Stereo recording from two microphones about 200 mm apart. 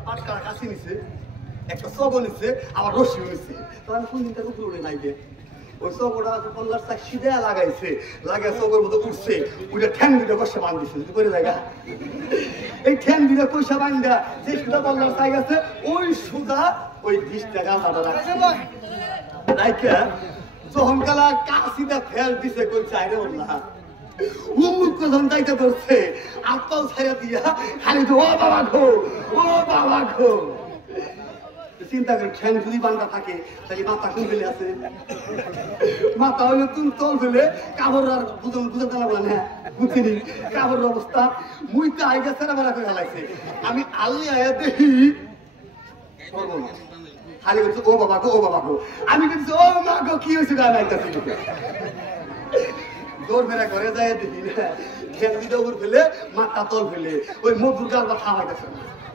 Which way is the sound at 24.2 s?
Centre (ahead or behind).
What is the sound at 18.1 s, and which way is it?
Speech, 50° right (ahead or behind).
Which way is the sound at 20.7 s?
Centre (ahead or behind).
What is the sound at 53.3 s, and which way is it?
A man's voice, 5° right (ahead or behind).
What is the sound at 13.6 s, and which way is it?
A man's voice, 5° left (ahead or behind).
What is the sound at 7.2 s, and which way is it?
A man's voice, centre (ahead or behind).